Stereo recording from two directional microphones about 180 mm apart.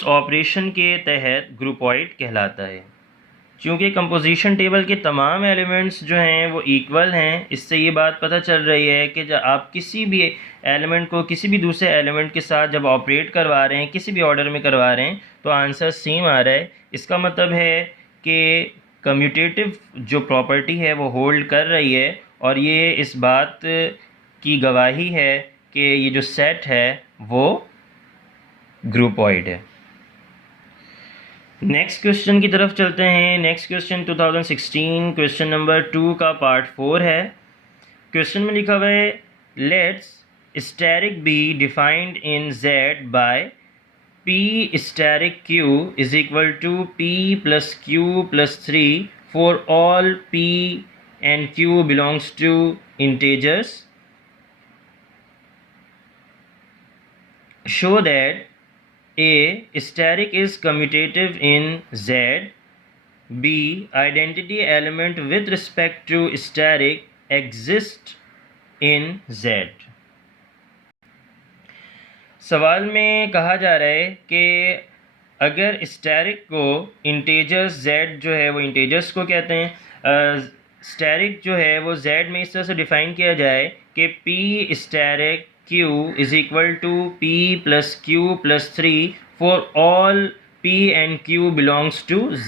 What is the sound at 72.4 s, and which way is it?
Speech, 50° left (ahead or behind).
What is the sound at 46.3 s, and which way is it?
Speech, 45° left (ahead or behind).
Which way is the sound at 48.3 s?
55° left (ahead or behind).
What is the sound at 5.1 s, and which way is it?
Speech, 35° left (ahead or behind).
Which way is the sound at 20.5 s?
50° left (ahead or behind).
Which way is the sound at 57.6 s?
50° left (ahead or behind).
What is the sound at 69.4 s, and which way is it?
Speech, 45° left (ahead or behind).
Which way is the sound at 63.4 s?
55° left (ahead or behind).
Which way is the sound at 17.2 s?
45° left (ahead or behind).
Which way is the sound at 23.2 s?
45° left (ahead or behind).